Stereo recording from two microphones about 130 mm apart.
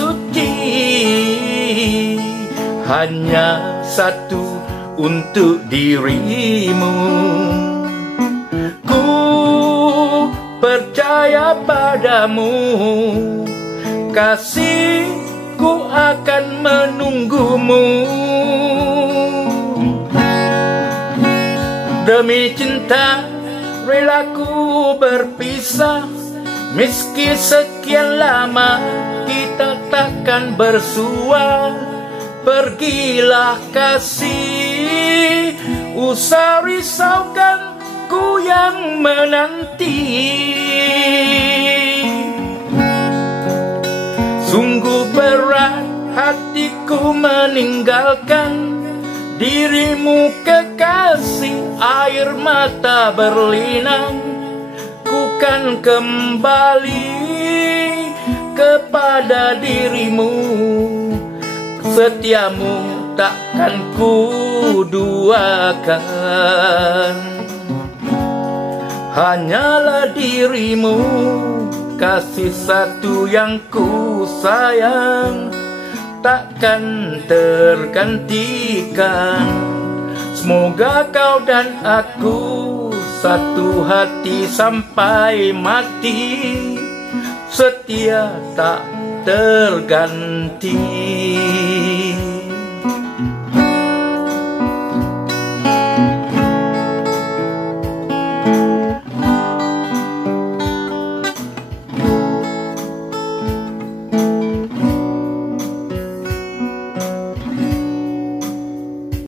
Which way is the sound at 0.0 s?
Centre (ahead or behind).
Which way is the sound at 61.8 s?
Centre (ahead or behind).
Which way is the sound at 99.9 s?
40° left (ahead or behind).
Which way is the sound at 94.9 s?
35° left (ahead or behind).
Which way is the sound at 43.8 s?
10° left (ahead or behind).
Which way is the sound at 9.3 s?
Centre (ahead or behind).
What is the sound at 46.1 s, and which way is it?
Music, 5° left (ahead or behind).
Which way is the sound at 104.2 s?
35° left (ahead or behind).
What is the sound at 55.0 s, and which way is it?
Music, 10° left (ahead or behind).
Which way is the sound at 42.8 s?
40° left (ahead or behind).